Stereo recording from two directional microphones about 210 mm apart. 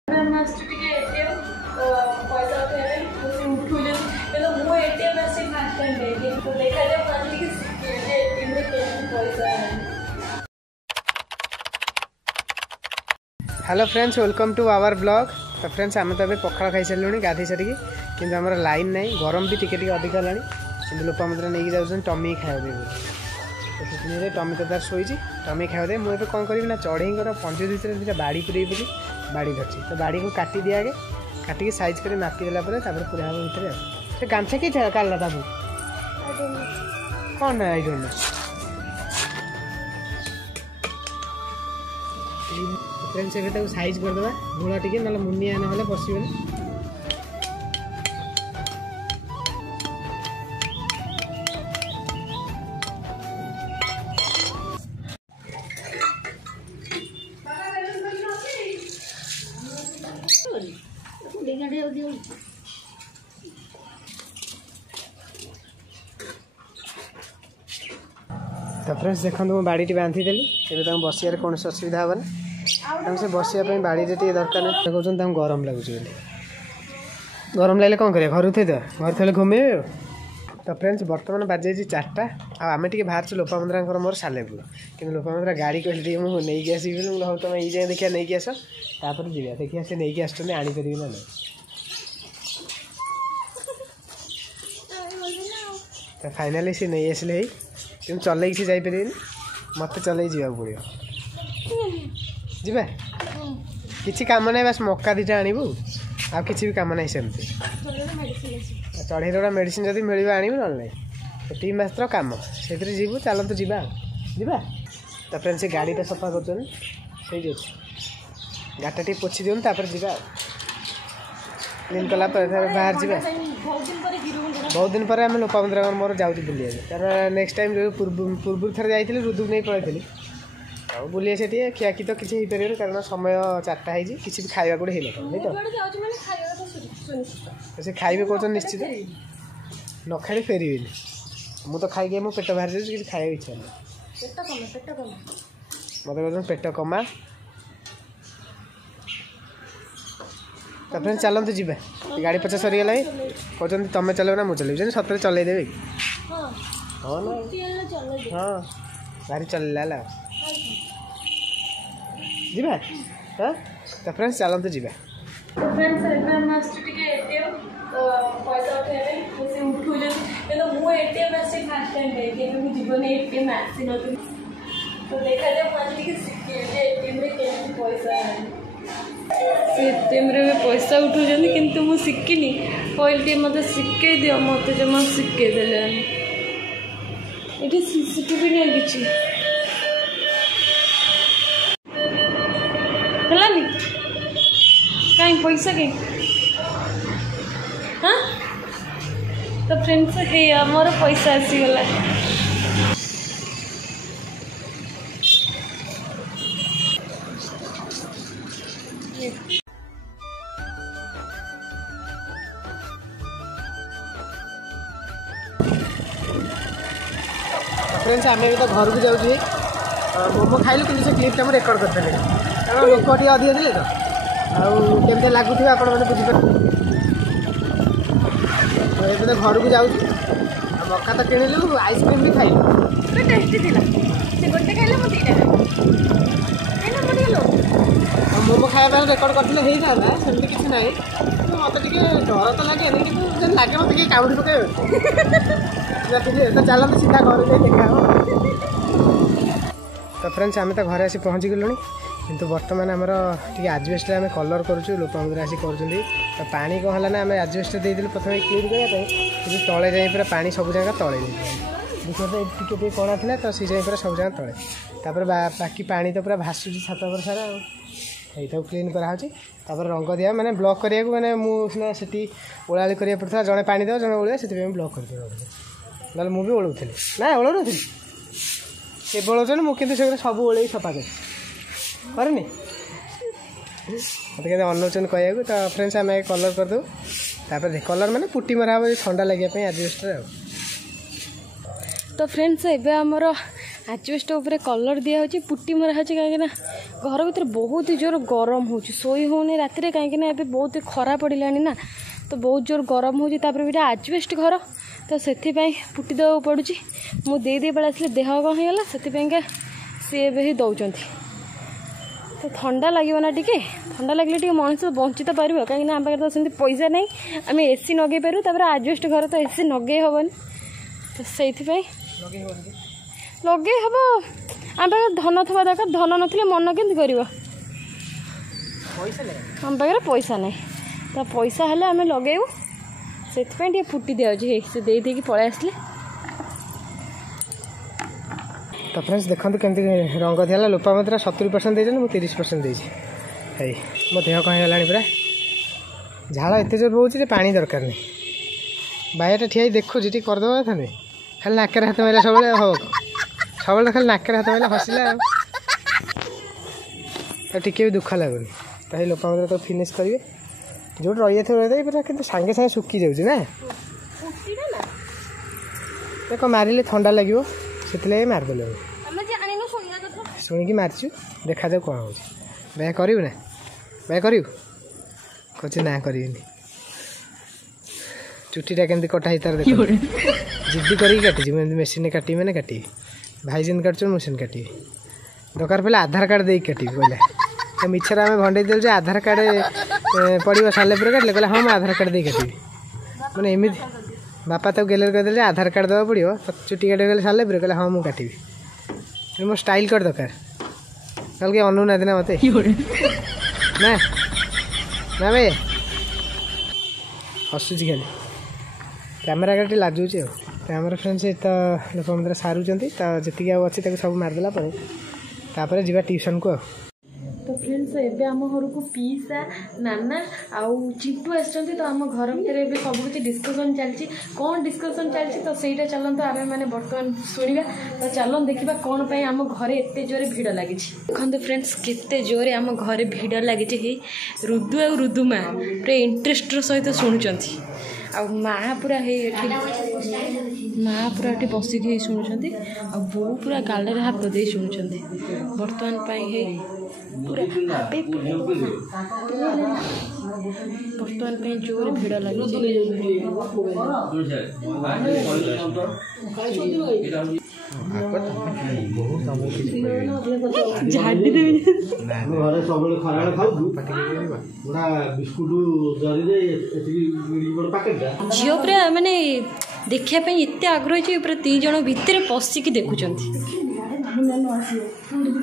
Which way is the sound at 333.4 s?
5° left (ahead or behind).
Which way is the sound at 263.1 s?
Centre (ahead or behind).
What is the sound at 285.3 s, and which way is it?
A woman's voice, centre (ahead or behind).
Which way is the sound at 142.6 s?
Centre (ahead or behind).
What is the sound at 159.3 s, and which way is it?
Speech, centre (ahead or behind).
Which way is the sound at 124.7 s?
Centre (ahead or behind).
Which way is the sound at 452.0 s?
15° right (ahead or behind).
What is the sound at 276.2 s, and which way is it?
Speech, centre (ahead or behind).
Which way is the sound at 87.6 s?
Centre (ahead or behind).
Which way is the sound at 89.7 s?
Centre (ahead or behind).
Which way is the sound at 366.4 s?
10° left (ahead or behind).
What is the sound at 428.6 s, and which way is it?
A woman's voice, 5° left (ahead or behind).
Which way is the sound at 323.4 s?
Centre (ahead or behind).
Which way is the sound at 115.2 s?
Centre (ahead or behind).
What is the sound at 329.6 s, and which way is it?
Speech, centre (ahead or behind).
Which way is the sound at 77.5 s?
Centre (ahead or behind).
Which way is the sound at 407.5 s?
5° left (ahead or behind).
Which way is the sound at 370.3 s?
10° left (ahead or behind).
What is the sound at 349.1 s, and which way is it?
A woman's voice, 5° left (ahead or behind).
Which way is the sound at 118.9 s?
5° right (ahead or behind).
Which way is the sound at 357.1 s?
5° left (ahead or behind).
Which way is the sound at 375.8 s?
5° left (ahead or behind).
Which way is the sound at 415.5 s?
5° left (ahead or behind).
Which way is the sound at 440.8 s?
Centre (ahead or behind).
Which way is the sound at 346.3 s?
15° left (ahead or behind).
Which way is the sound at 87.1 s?
15° left (ahead or behind).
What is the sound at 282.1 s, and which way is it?
Speech, 5° left (ahead or behind).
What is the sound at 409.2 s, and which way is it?
Speech, 5° left (ahead or behind).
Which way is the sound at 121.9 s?
Centre (ahead or behind).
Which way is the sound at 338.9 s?
10° left (ahead or behind).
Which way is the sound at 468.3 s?
Centre (ahead or behind).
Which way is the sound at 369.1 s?
10° right (ahead or behind).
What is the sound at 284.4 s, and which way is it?
Speech, centre (ahead or behind).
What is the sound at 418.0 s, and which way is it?
A woman's voice, 5° left (ahead or behind).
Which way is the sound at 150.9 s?
Centre (ahead or behind).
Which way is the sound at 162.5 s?
Centre (ahead or behind).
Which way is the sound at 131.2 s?
5° right (ahead or behind).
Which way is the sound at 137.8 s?
5° right (ahead or behind).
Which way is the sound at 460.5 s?
15° right (ahead or behind).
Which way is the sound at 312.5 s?
5° left (ahead or behind).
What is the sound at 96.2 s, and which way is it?
Speech, 5° right (ahead or behind).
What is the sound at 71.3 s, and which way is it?
Speech, 5° right (ahead or behind).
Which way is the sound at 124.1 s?
25° left (ahead or behind).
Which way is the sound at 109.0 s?
Centre (ahead or behind).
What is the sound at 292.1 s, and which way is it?
A woman's voice, centre (ahead or behind).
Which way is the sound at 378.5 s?
5° left (ahead or behind).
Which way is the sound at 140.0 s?
Centre (ahead or behind).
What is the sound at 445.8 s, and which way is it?
A woman's voice, 10° right (ahead or behind).